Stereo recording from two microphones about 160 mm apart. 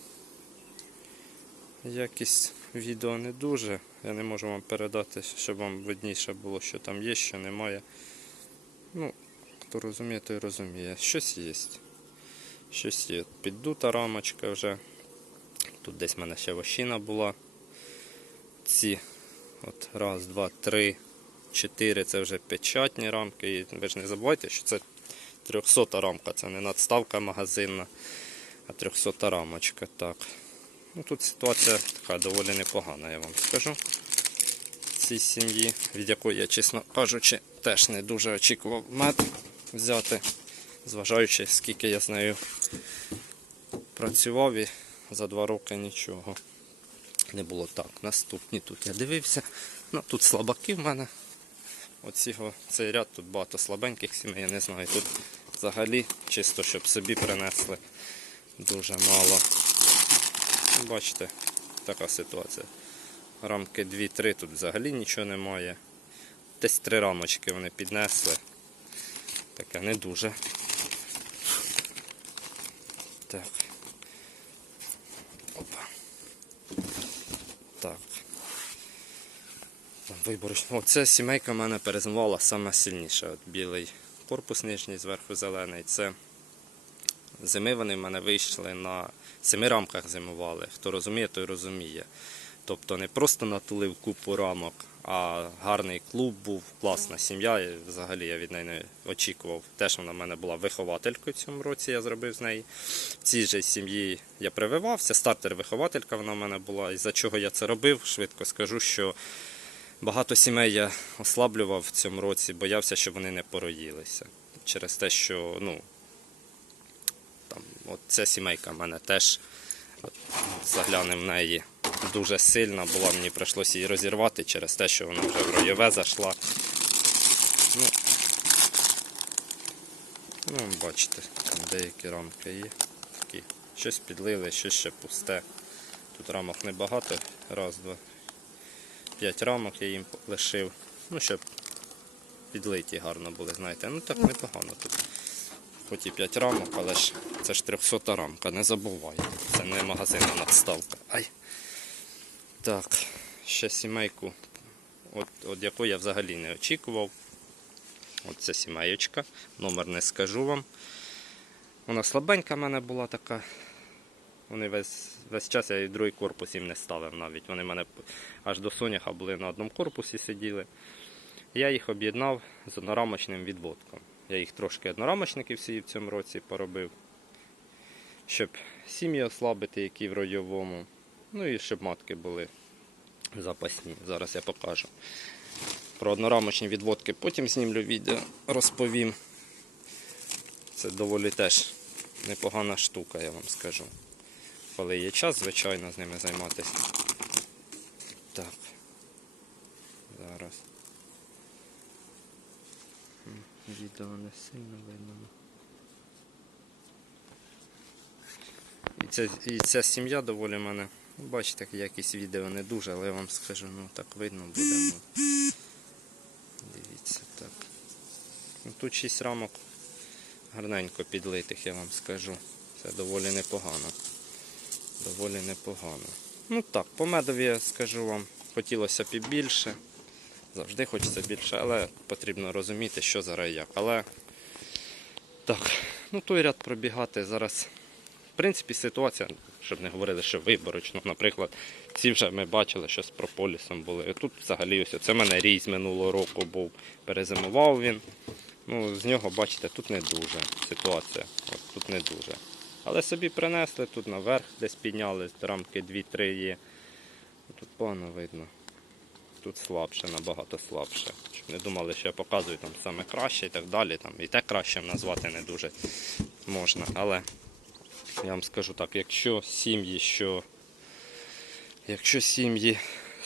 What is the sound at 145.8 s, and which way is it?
Speech, centre (ahead or behind).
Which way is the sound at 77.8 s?
15° left (ahead or behind).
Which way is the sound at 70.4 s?
65° left (ahead or behind).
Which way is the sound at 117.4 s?
Centre (ahead or behind).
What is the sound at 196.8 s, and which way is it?
Crumpling, 40° left (ahead or behind).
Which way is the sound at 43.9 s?
10° right (ahead or behind).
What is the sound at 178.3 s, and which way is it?
Speech, 10° left (ahead or behind).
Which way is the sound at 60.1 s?
5° left (ahead or behind).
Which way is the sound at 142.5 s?
5° right (ahead or behind).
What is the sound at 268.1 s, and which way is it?
Speech, 20° left (ahead or behind).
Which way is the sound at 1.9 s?
5° right (ahead or behind).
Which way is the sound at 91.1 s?
Centre (ahead or behind).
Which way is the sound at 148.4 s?
15° left (ahead or behind).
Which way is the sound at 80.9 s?
Centre (ahead or behind).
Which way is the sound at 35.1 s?
20° left (ahead or behind).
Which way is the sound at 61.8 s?
Centre (ahead or behind).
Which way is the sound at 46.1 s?
20° right (ahead or behind).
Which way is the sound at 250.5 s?
10° left (ahead or behind).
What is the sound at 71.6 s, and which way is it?
Crumpling, 70° left (ahead or behind).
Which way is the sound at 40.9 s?
Centre (ahead or behind).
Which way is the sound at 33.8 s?
75° left (ahead or behind).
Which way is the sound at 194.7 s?
15° left (ahead or behind).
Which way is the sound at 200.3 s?
5° left (ahead or behind).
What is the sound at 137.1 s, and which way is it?
Speech, centre (ahead or behind).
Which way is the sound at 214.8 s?
45° left (ahead or behind).